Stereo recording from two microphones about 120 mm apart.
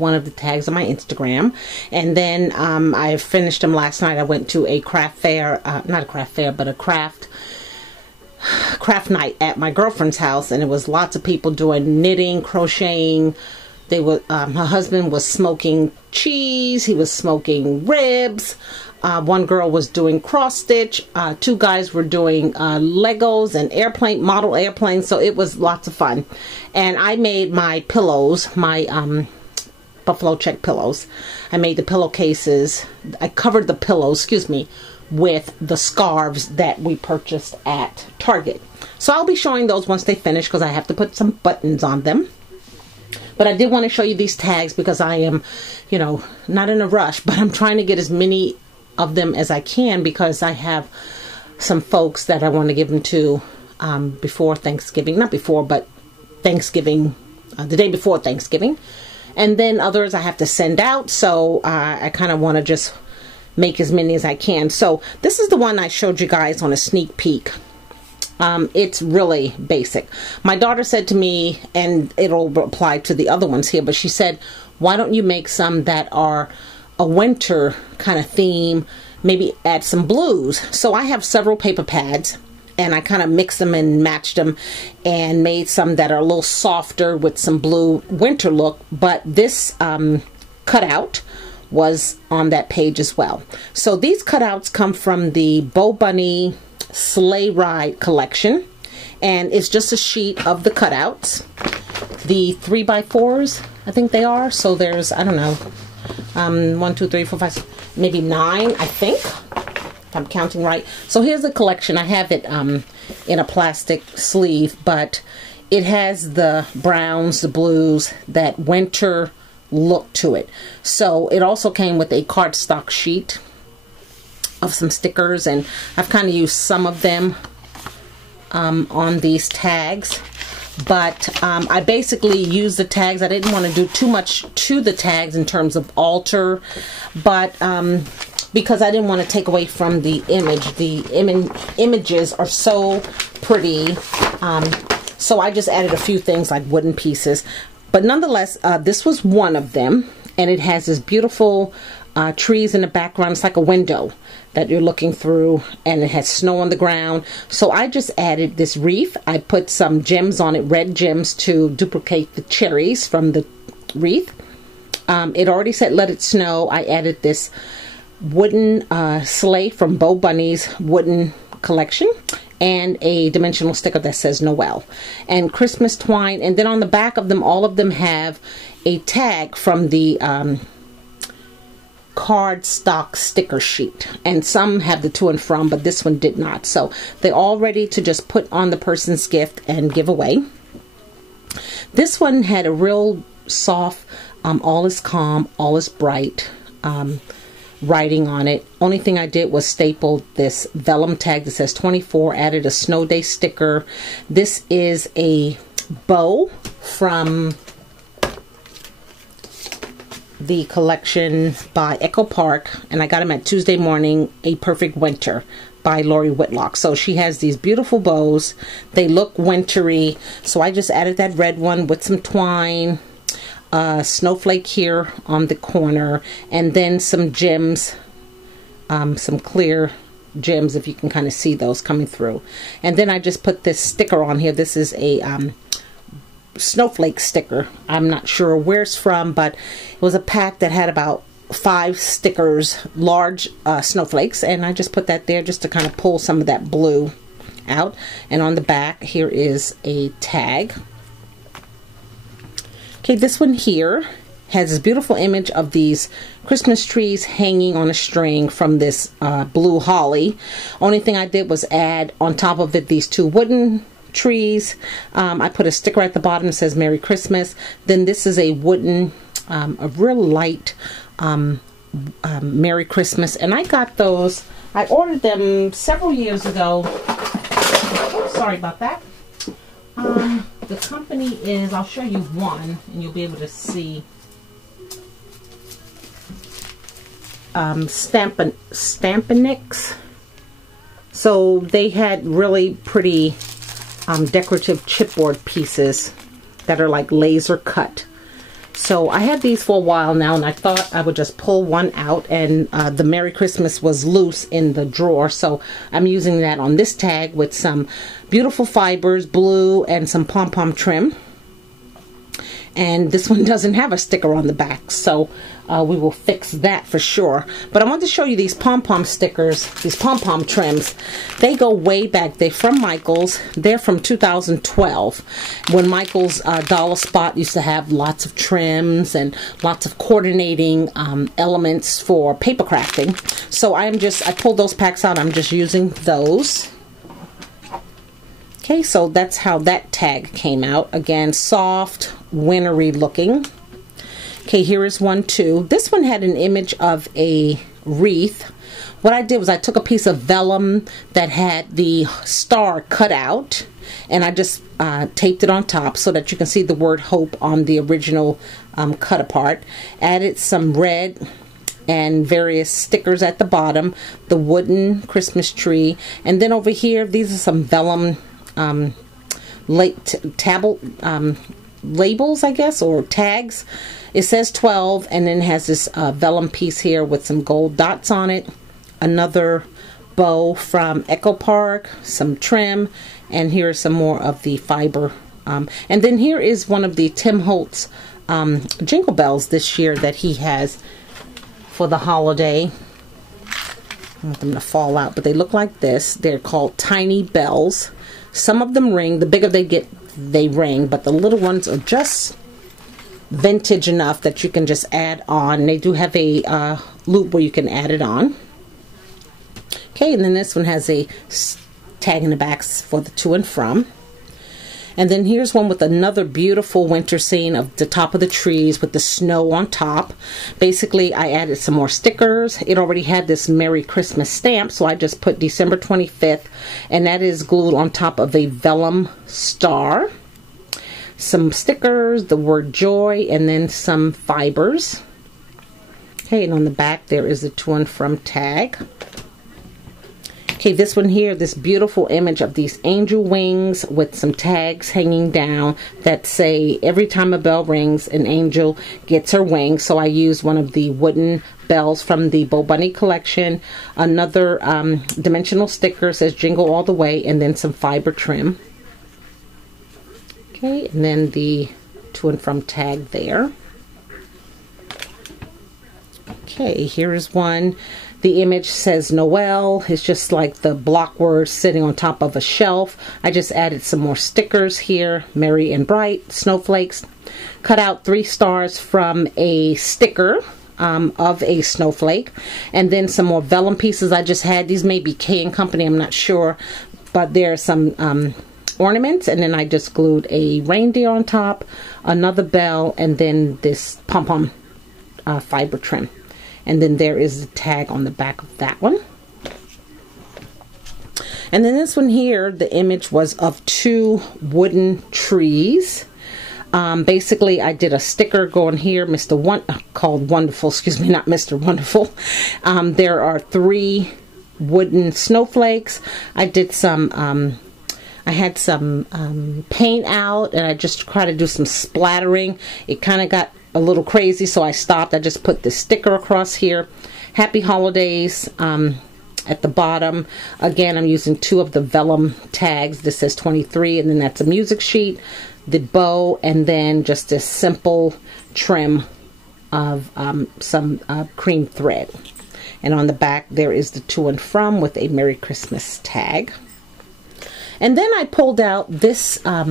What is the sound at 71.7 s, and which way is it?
Speech, 40° right (ahead or behind).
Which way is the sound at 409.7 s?
40° right (ahead or behind).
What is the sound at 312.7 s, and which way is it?
Speech, 40° right (ahead or behind).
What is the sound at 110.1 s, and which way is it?
A woman's voice, 40° right (ahead or behind).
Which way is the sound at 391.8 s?
15° right (ahead or behind).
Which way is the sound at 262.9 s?
35° right (ahead or behind).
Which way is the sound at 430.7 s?
30° right (ahead or behind).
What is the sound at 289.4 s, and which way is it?
Speech, 15° right (ahead or behind).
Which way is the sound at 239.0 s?
40° right (ahead or behind).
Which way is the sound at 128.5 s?
40° right (ahead or behind).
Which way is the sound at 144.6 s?
25° right (ahead or behind).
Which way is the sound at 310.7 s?
35° right (ahead or behind).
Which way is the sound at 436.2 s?
30° right (ahead or behind).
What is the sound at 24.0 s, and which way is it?
Speech, 35° right (ahead or behind).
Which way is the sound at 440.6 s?
35° right (ahead or behind).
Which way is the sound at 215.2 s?
40° right (ahead or behind).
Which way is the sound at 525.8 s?
35° right (ahead or behind).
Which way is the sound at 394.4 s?
40° right (ahead or behind).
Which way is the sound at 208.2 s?
5° right (ahead or behind).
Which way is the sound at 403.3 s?
25° right (ahead or behind).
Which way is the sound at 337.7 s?
10° right (ahead or behind).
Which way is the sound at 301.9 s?
25° right (ahead or behind).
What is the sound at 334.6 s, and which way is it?
Speech, 35° right (ahead or behind).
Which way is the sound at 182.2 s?
35° right (ahead or behind).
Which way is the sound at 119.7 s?
35° right (ahead or behind).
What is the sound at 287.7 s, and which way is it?
A woman's voice, 20° left (ahead or behind).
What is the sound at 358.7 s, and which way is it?
Speech, 40° right (ahead or behind).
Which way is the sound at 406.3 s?
40° right (ahead or behind).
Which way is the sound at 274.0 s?
25° right (ahead or behind).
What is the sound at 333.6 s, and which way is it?
Speech, 40° right (ahead or behind).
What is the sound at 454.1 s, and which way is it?
Speech, 35° right (ahead or behind).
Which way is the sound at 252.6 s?
35° right (ahead or behind).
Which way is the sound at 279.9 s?
25° left (ahead or behind).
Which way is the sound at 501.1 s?
35° right (ahead or behind).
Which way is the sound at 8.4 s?
35° right (ahead or behind).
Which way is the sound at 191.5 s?
40° right (ahead or behind).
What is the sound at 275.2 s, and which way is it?
Speech, 35° left (ahead or behind).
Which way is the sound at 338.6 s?
35° right (ahead or behind).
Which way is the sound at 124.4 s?
35° right (ahead or behind).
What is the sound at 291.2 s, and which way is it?
Speech, 20° right (ahead or behind).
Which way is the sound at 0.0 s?
30° right (ahead or behind).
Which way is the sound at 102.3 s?
35° right (ahead or behind).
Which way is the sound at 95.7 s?
40° right (ahead or behind).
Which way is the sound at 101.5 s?
25° right (ahead or behind).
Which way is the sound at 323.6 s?
40° right (ahead or behind).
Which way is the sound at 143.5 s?
35° right (ahead or behind).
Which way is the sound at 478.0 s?
30° right (ahead or behind).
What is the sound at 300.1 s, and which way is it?
Speech, 20° left (ahead or behind).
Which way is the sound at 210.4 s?
40° right (ahead or behind).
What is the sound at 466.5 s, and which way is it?
Speech, 35° right (ahead or behind).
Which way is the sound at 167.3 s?
35° right (ahead or behind).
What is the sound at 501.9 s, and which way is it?
A woman's voice, 35° right (ahead or behind).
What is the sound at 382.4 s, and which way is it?
Speech, 40° right (ahead or behind).